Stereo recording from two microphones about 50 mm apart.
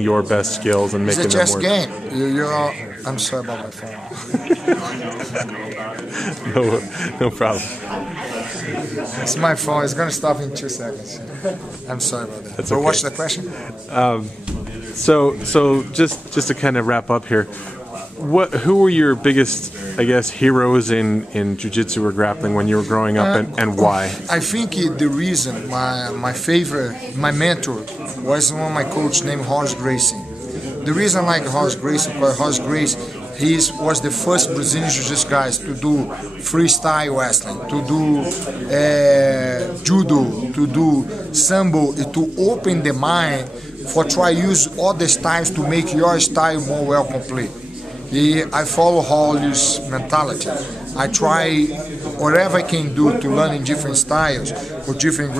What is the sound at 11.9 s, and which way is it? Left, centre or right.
Speech, centre.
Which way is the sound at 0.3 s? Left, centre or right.
Centre.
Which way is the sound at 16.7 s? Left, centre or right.
Left.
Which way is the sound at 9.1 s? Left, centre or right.
Centre.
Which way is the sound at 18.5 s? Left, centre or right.
Centre.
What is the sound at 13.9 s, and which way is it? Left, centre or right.
A man's voice, centre.